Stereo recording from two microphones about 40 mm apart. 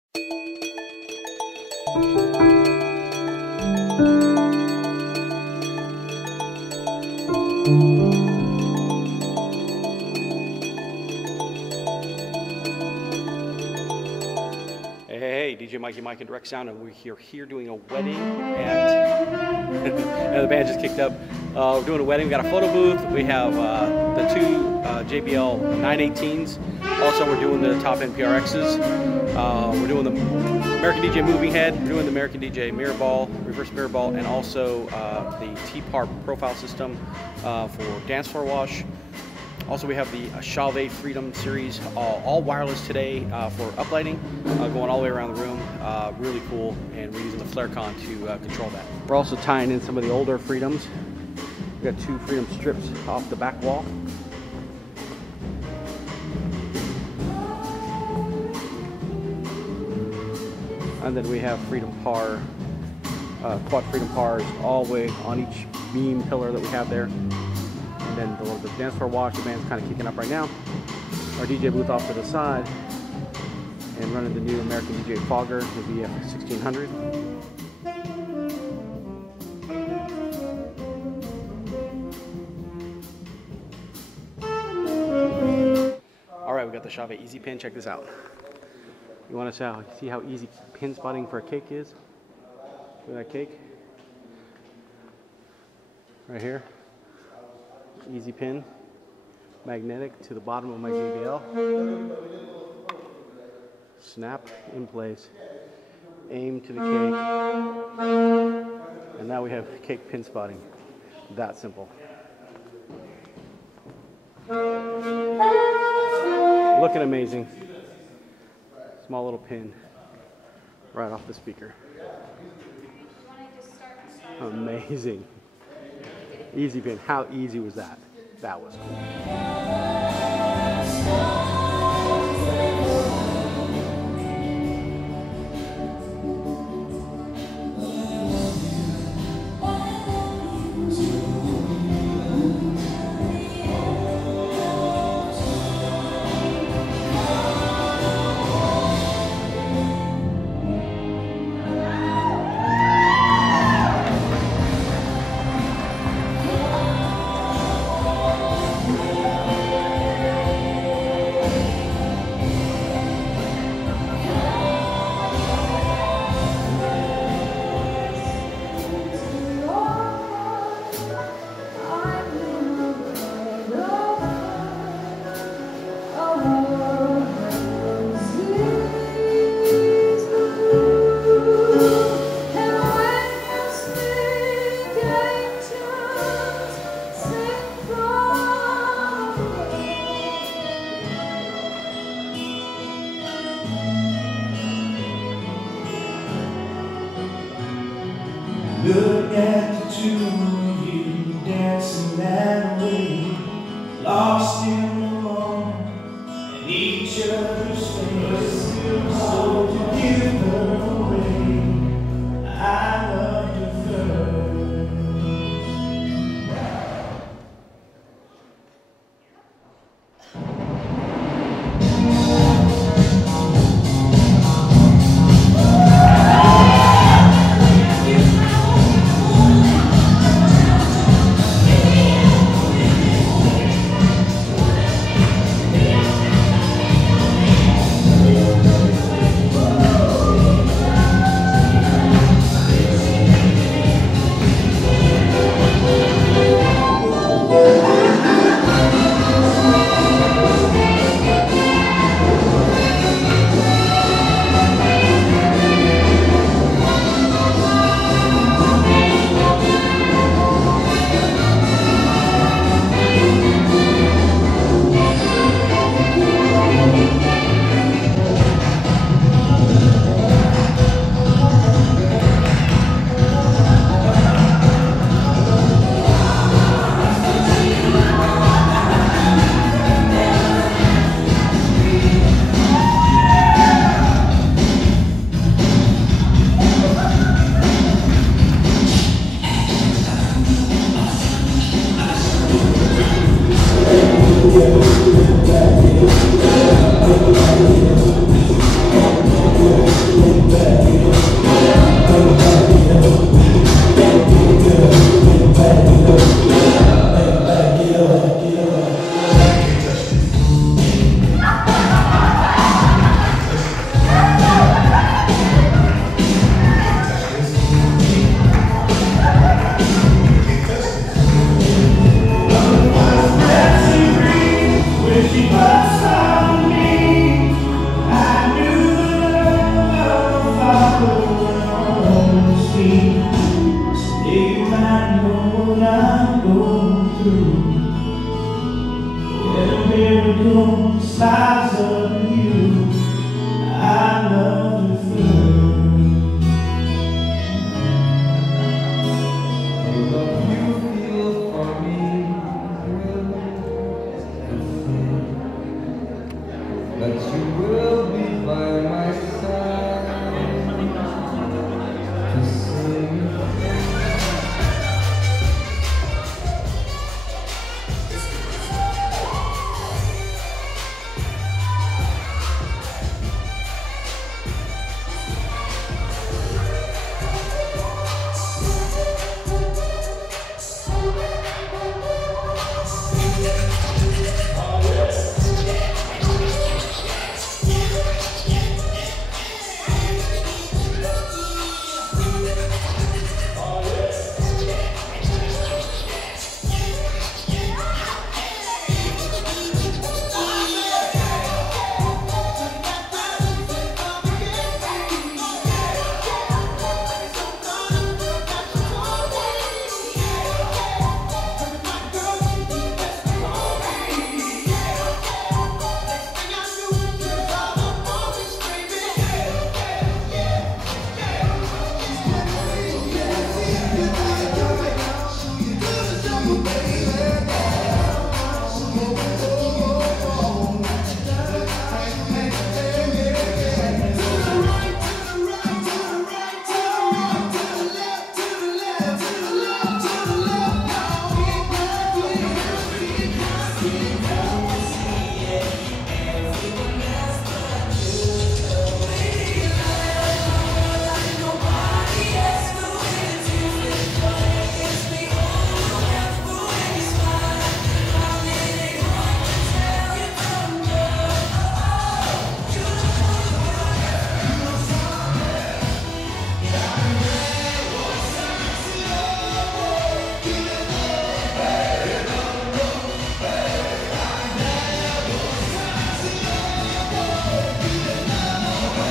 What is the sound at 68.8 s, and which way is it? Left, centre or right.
Speech, right.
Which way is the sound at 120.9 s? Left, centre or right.
Right.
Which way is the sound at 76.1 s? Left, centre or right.
Centre.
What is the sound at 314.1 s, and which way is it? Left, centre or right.
Music, centre.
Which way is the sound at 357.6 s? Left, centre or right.
Centre.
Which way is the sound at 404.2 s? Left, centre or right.
Centre.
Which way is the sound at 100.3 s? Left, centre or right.
Right.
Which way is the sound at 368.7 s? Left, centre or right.
Centre.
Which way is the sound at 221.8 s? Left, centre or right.
Centre.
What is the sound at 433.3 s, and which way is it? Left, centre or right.
Music, centre.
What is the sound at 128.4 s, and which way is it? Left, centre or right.
Speech, centre.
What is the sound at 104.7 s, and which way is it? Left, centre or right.
Speech, right.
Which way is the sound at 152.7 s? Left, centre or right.
Centre.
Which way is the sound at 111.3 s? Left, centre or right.
Centre.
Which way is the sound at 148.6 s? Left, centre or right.
Centre.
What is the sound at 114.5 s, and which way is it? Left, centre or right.
Music, centre.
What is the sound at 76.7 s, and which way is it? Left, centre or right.
Music, centre.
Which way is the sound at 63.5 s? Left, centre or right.
Centre.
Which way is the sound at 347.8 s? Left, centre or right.
Centre.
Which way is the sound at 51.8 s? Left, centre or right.
Right.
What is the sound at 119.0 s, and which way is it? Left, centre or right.
Speech, right.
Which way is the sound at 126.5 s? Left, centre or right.
Right.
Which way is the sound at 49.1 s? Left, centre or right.
Centre.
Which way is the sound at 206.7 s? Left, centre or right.
Centre.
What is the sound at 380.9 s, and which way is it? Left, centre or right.
Music, centre.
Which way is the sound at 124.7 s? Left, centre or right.
Right.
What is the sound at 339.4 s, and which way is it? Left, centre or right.
Music, centre.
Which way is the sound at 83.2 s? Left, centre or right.
Centre.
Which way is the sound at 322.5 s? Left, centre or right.
Centre.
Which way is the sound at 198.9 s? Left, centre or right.
Centre.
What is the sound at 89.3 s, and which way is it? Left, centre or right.
Speech, right.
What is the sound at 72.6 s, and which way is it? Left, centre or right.
Music, centre.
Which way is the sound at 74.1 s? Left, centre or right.
Centre.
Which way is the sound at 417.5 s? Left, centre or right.
Centre.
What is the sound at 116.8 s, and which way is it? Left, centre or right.
Speech, right.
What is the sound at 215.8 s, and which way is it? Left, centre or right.
Music, centre.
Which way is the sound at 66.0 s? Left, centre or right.
Right.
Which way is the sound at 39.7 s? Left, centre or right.
Centre.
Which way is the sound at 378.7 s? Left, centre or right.
Centre.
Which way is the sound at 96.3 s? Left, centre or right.
Right.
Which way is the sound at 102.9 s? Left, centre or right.
Centre.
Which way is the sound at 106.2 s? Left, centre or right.
Centre.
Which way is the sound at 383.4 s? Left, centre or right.
Centre.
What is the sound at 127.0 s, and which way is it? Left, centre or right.
Speech, right.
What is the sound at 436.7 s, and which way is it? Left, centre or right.
Music, centre.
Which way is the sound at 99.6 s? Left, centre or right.
Right.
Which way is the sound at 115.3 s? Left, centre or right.
Centre.